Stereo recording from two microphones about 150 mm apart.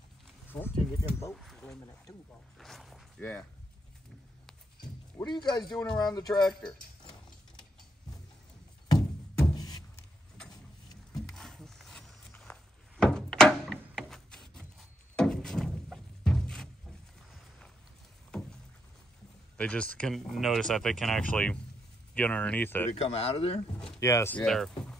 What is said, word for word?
Won't till you get them boats blaming that two ball. Yeah. What are you guys doing around the tractor? They just can notice that they can actually get underneath it. Did it come out of there? Yes, yeah. There.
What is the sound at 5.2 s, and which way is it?
Speech, 30° left (ahead or behind).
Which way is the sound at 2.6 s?
Centre (ahead or behind).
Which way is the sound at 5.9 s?
25° left (ahead or behind).